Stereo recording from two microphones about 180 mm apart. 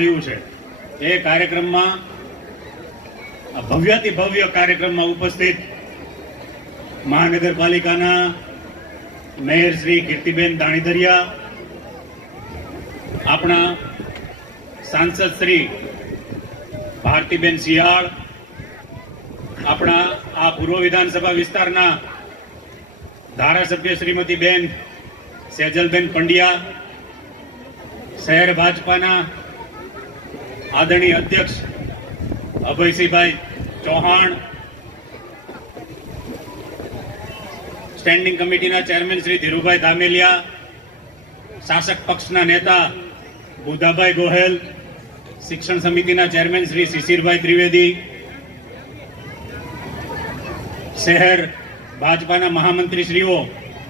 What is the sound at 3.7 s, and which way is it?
A man's voice, 50° left (ahead or behind).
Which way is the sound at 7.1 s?
50° left (ahead or behind).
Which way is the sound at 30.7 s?
55° left (ahead or behind).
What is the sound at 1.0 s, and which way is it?
A man's voice, 55° left (ahead or behind).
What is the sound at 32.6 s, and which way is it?
A man's voice, 50° left (ahead or behind).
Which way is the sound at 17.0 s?
50° left (ahead or behind).